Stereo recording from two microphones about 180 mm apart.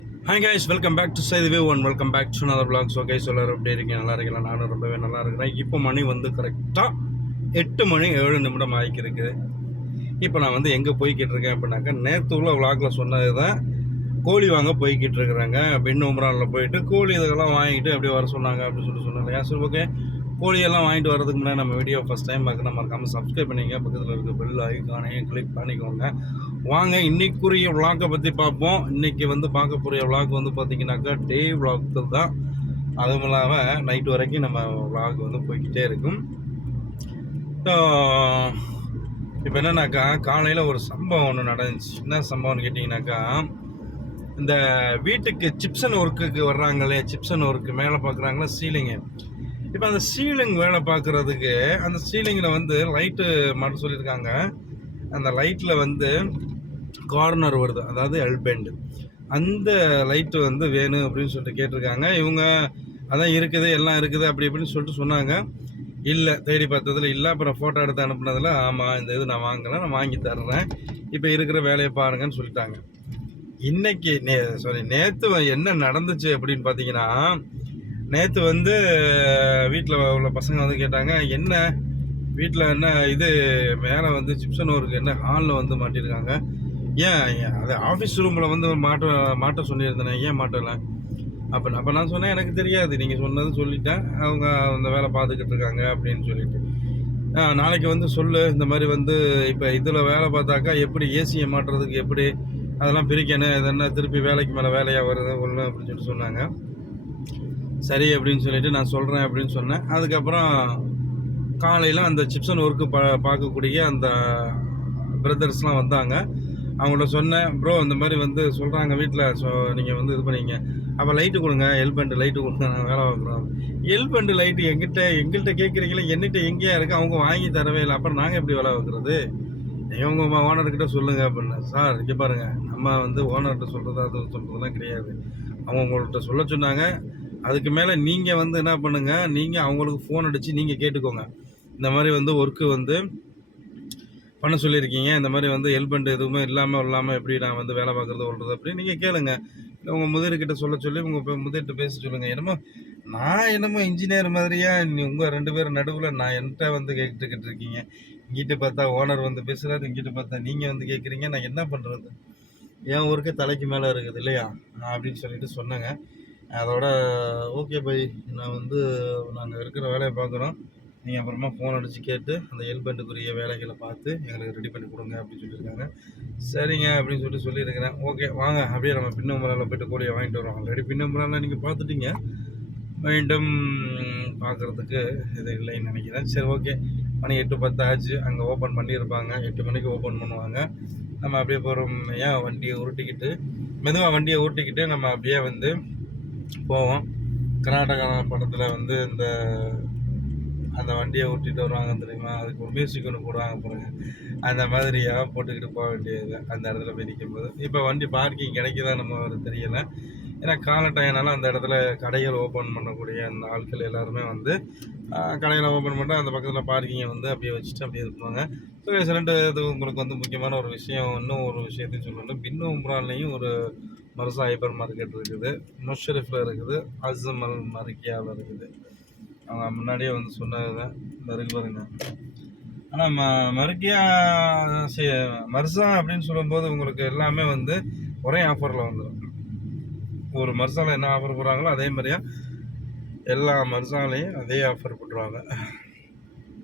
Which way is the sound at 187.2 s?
30° left (ahead or behind).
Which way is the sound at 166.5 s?
25° left (ahead or behind).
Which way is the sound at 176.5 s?
30° left (ahead or behind).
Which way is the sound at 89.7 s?
30° left (ahead or behind).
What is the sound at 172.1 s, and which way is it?
Speech, 35° left (ahead or behind).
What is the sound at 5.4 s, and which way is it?
Speech, 30° left (ahead or behind).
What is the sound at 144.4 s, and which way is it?
Speech, 30° left (ahead or behind).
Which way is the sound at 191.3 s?
30° left (ahead or behind).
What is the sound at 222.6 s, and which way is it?
Speech, 30° left (ahead or behind).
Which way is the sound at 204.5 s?
30° left (ahead or behind).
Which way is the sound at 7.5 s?
30° left (ahead or behind).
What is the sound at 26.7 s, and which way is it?
A man's voice, 35° left (ahead or behind).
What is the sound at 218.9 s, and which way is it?
Speech, 30° left (ahead or behind).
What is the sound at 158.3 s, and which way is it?
Speech, 25° left (ahead or behind).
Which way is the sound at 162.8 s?
30° left (ahead or behind).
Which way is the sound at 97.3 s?
30° left (ahead or behind).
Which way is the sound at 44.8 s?
30° left (ahead or behind).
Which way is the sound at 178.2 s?
30° left (ahead or behind).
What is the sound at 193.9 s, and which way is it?
Speech, 30° left (ahead or behind).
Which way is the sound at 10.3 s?
35° left (ahead or behind).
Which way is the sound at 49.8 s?
25° left (ahead or behind).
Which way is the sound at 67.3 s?
30° left (ahead or behind).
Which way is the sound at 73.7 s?
30° left (ahead or behind).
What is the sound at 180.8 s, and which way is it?
Speech, 35° left (ahead or behind).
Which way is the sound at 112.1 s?
35° left (ahead or behind).